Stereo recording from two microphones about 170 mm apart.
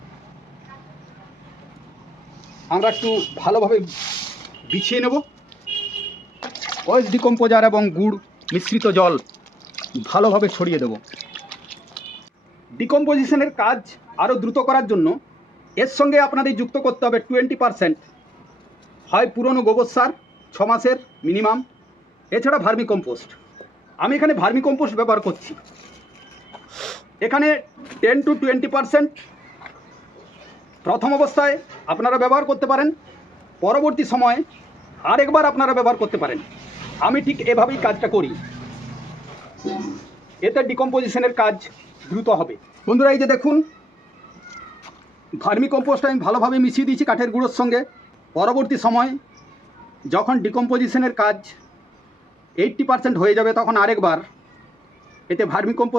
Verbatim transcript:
আমরা একটু ভালোভাবে বিছিয়ে নেব। ওয়েস্ট ডিকম্পোজার এবং গুড় মিশ্রিত জল ভালোভাবে ছড়িয়ে দেব। ডিকম্পোজিশনের কাজ আরও দ্রুত করার জন্য এর সঙ্গে আপনাদের যুক্ত করতে হবে টোয়েন্টি পারসেন্ট হয় পুরনো গোবর সার ছ মাসের মিনিমাম, এছাড়া ভার্মি কম্পোস্ট। আমি এখানে ভার্মি কম্পোস্ট ব্যবহার করছি। এখানে টেন টু টোয়েন্টি পারসেন্ট প্রথম অবস্থায় আপনারা ব্যবহার করতে পারেন, পরবর্তী সময়ে আরেকবার আপনারা ব্যবহার করতে পারেন। আমি ঠিক এভাবেই কাজটা করি, এতে ডিকম্পোজিশনের কাজ দ্রুত হবে। বন্ধুরা, এই যে দেখুন ভার্মি কম্পোস্ট আমি ভালোভাবে মিশিয়ে দিয়েছি কাঠের গুঁড়োর সঙ্গে। পরবর্তী সময় যখন ডিকম্পোজিশনের কাজ এইট্টি পারসেন্ট হয়ে যাবে তখন আরেকবার এতে ভার্মি কম্পোস্ট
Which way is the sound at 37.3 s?
5° left (ahead or behind).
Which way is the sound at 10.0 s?
25° left (ahead or behind).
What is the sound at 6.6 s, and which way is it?
Speech, 25° left (ahead or behind).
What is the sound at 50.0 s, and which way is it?
Speech, 5° right (ahead or behind).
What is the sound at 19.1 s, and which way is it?
Speech, 15° left (ahead or behind).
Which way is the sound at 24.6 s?
15° left (ahead or behind).